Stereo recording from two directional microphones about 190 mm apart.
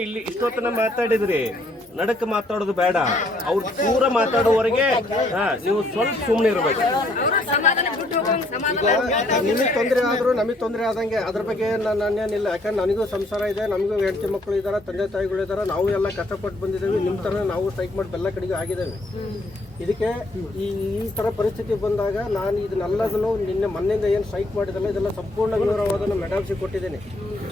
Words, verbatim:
ಇಲ್ಲಿ ಇಷ್ಟೊತ್ತನ ಮಾತಾಡಿದ್ರಿ, ನಡಕ್ ಮಾತಾಡೋದು ಬೇಡ. ಅವ್ರು ಪೂರ ಮಾತಾಡುವವರೆಗೆ ನೀವು ಸ್ವಲ್ಪ ಸುಮ್ಮನೆ ಇರ್ಬೇಕು. ನಿಮಗೆ ತೊಂದರೆ ಆದ್ರೂ ನಮಗೆ ತೊಂದರೆ ಆದಂಗೆ ಅದ್ರ ಬಗ್ಗೆ ನಾನೇನಿಲ್ಲ. ಯಾಕಂದ್ರೆ ನನಗೂ ಸಂಸಾರ ಇದೆ, ನಮಗೂ ಹೆಂಡತಿ ಮಕ್ಕಳು ಇದಾರೆ, ತಂದೆ ತಾಯಿಗಳು ಇದಾರೆ. ನಾವು ಎಲ್ಲ ಕಷ್ಟಪಟ್ಟು ಬಂದಿದ್ದೇವೆ. ನಿಮ್ಮ ತರ ನಾವು ಸ್ಟ್ರೈಕ್ ಮಾಡಿ ಬೆಲ್ಲ ಕಡೆಗೆ ಆಗಿದ್ದೇವೆ. ಇದಕ್ಕೆ ಈ ಈ ತರ ಪರಿಸ್ಥಿತಿ ಬಂದಾಗ ನಾನು ಇದನ್ನೆಲ್ಲದನ್ನು ನಿನ್ನೆ ಮೊನ್ನೆಯಿಂದ ಏನು ಸ್ಟ್ರೈಕ್ ಮಾಡಿದಲ್ಲ ಇದೆಲ್ಲ ಸಂಪೂರ್ಣ ವಿವರವಾದ ಮೆಡಾಮ್ಸಿಗೆ ಕೊಟ್ಟಿದ್ದೇನೆ.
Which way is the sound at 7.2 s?
45° left (ahead or behind).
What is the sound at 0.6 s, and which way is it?
Speech, 10° right (ahead or behind).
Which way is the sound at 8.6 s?
40° left (ahead or behind).